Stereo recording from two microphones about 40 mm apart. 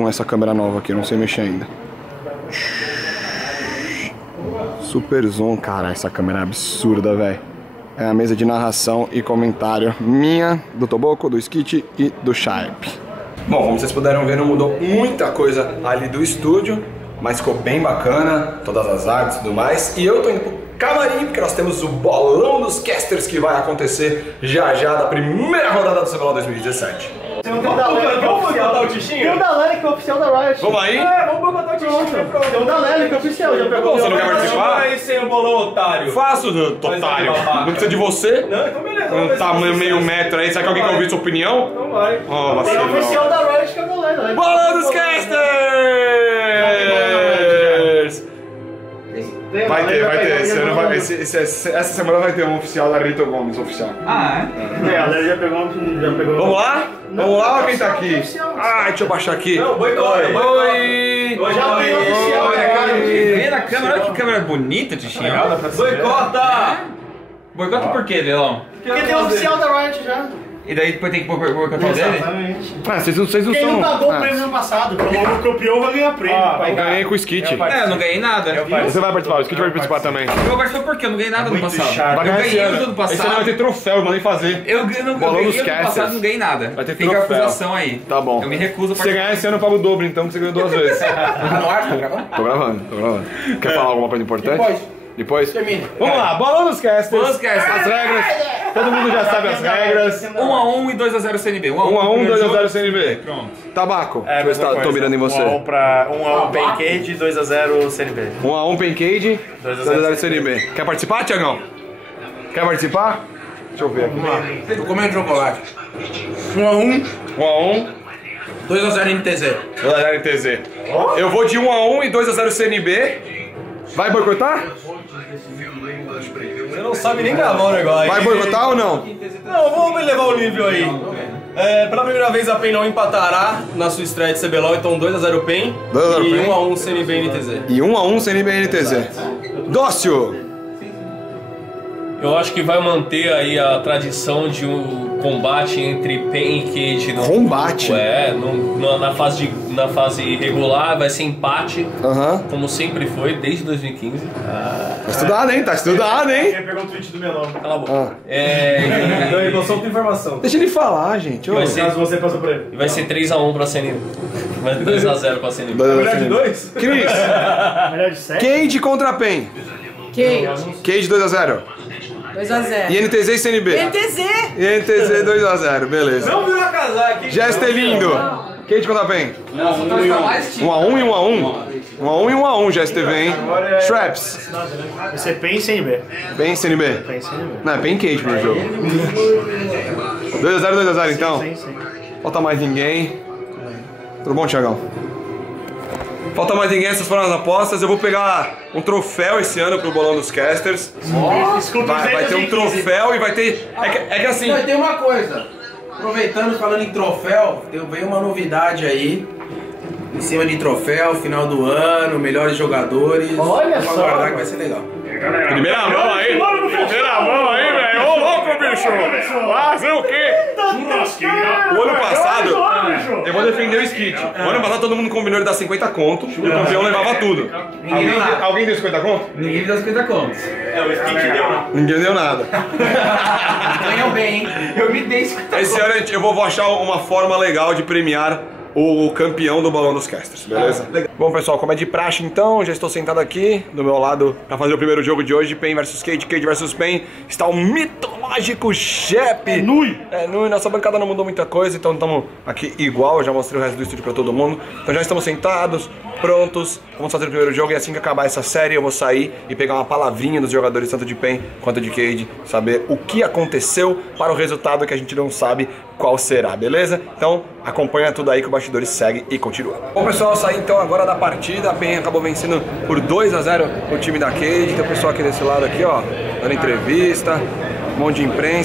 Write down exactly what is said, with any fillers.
Com essa câmera nova aqui, eu não sei mexer ainda. Super zoom, cara, essa câmera é absurda, velho. É a mesa de narração e comentário minha, do Toboco, do Skit e do Sharp. Bom, como vocês puderam ver, não mudou muita coisa ali do estúdio, mas ficou bem bacana, todas as artes e tudo mais. E eu tô indo pro camarim, porque nós temos o bolão dos casters que vai acontecer já já da primeira rodada do C B L O dois mil e dezessete. Tem um Dalek oficial. Tem um Dalek oficial da Riot. Vamos aí? É, vamos botar o Tichinho. Tem um Dalek oficial, já pegou. Você não quer participar? Aí sem o bolão, otário. Faço, otário. Não precisa de você? Não, então beleza. Um tamanho meio metro aí. Será que alguém quer ouvir sua opinião? Então vai. Tem o oficial da Riot que é o Dalek. Bolão dos casters! Vai ter, vai ter. Esse ano vai, esse, esse, essa semana vai ter um oficial da Rito Gomes, oficial. Ah, é? É, a galera já pegou, já pegou. Vamos lá? Não, Vamos lá, quem tá aqui? Ah, deixa eu baixar aqui. Não, boi, boi, boi. Já tem oficial, né? Vem na câmera, olha que câmera bonita, Tichinho. Boicota! Boicota por quê, Leilão? Porque tem oficial da Riot já. E daí depois tem que boicotar o dele? Exatamente. Ah, vocês não, vocês não Quem são... não pagou ah. o prêmio no ano passado, o campeão vai ganhar prêmio. Ah, eu ganhei com o Skit. Eu é, eu não ganhei nada. Você vai participar, o Skit vai participar também. Eu vou participar porque eu não ganhei nada no passado. Chato. Eu ganhei tudo no passado. Esse ano vai ter troféu, eu mandei fazer. Eu, eu não eu ganhei no passado, não ganhei nada. Vai ter Fica troféu. a acusação aí. Tá bom. Eu me recuso a participar. Se você ganhar esse ano, eu pago o dobro, então, que você ganhou duas vezes. Tá no ar? Tá gravando? Tô gravando, tô gravando. Quer falar alguma coisa importante? Depois. Depois? Termina. Vamos lá, bolão dos casters. Bolão dos casters. As regras. Todo mundo já sabe as regras. um a um e dois a zero C N B. um a um, dois a zero C N B. Pronto. Tabaco. É, eu estou, tô mirando em você. um a um pra um a um Pancade, dois a zero C N B. um a um Pancade, dois a zero C N B. Quer participar, Tiagão? Quer participar? Deixa eu ver aqui. Tô comendo chocolate. um a um. um a um. dois a zero N T Z. dois a zero N T Z. Eu vou de um a um e dois a zero C N B. Vai boicotar? Você não sabe nem gravar o negócio. Vai boicotar ou não? Não, vamos levar o nível aí. É, pela primeira vez a PEN não empatará na sua estreia de C B L O, então dois a zero PEN e um a um C N B N T Z. E um a um C N B N T Z. Dócio! Eu acho que vai manter aí a tradição de um combate entre PEN e Cage. No combate? É, no, na, na, fase de, na fase regular vai ser empate, uhum. como sempre foi, desde dois mil e quinze. Ah, tá estudado, hein? Tá estudado, hein? Quem pegou o tweet do Melão? Cala a boca. Ah. É, então ele passou muita informação. Deixa ele falar, gente. Vai ser, caso você passou pra ele. Vai ser três a um pra C N B. Vai ser dois a zero pra C N B. Melhor de dois? Cris. Melhor de sete? Cage contra PEN. Cage. Cage dois a zero. dois a zero. E N T Z e C N B? N T Z! E N T Z dois a zero, beleza. Não virou casar aqui. Gesto é lindo. Quem te conta bem? um a um e um a um. um a um e um a um, Gesto T V, hein? Straps. Vai ser PEN e C N B. PEN e C N B? PEN e C N B. Não, é PEN e Cage pro jogo. dois a zero, dois a zero então? Sim, sim. Falta mais ninguém. Tudo bom, Thiagão? Falta mais ninguém, essas foram as apostas. Eu vou pegar um troféu esse ano pro bolão dos casters. Oh, vai, vai ter um troféu e vai ter... É que, é que assim... Não, tem uma coisa. Aproveitando, falando em troféu, veio uma novidade aí. Em cima de troféu, final do ano, melhores jogadores. Olha só! Guardar que vai ser legal. Primeira mão aí! Primeira mão aí, velho! Ô louco, bicho! Fazer o quê? O ano passado, eu vou defender o Skit. O ano passado todo mundo combinou de dar cinquenta conto e o campeão levava tudo. Alguém, alguém deu cinquenta conto? Ninguém deu cinquenta contos. É, o Skit deu. Ninguém deu nada. Ganhou bem, hein? Eu me dei cinquenta contos. Esse ano eu vou achar uma forma legal de premiar o campeão do bolão dos casters, beleza? Ah, bom, pessoal, como é de praxe então, já estou sentado aqui do meu lado para fazer o primeiro jogo de hoje, PEN versus Cage, Cage versus PEN. Está o mitológico Shep. É Nui. É Nui, nossa bancada não mudou muita coisa, então estamos aqui igual, eu já mostrei o resto do estúdio para todo mundo. Então já estamos sentados, prontos, vamos fazer o primeiro jogo e assim que acabar essa série eu vou sair e pegar uma palavrinha dos jogadores tanto de PEN quanto de Cage, saber o que aconteceu para o resultado que a gente não sabe qual será, beleza? Então acompanha tudo aí que o bastidores segue e continua. Bom, pessoal, saí então agora da partida. A PEN acabou vencendo por dois a zero o time da Cage. Tem o pessoal aqui desse lado aqui, ó, dando entrevista, um monte de imprensa.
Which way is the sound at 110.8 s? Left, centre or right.
Centre.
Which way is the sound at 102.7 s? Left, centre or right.
Left.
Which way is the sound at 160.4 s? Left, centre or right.
Centre.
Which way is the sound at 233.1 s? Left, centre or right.
Centre.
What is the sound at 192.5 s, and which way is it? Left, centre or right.
A man's voice, left.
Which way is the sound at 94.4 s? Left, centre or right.
Left.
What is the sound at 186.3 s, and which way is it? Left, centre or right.
Speech, centre.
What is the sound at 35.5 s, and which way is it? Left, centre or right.
A man's voice, centre.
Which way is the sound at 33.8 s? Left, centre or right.
Centre.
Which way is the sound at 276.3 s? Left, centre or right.
Centre.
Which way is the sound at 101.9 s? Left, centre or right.
Centre.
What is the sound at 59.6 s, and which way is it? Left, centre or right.
Speech, centre.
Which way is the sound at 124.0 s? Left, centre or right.
Left.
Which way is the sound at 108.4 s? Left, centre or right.
Left.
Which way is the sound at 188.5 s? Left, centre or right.
Centre.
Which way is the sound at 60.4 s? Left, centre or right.
Centre.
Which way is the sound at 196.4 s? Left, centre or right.
Centre.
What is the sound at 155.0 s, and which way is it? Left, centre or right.
A man's voice, centre.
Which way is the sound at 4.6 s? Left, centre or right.
Centre.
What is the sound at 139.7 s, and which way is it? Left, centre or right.
A man's voice, centre.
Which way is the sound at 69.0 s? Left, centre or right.
Right.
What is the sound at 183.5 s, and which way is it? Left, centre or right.
A man's voice, centre.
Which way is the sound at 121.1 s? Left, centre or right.
Centre.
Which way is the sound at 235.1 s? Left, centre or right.
Right.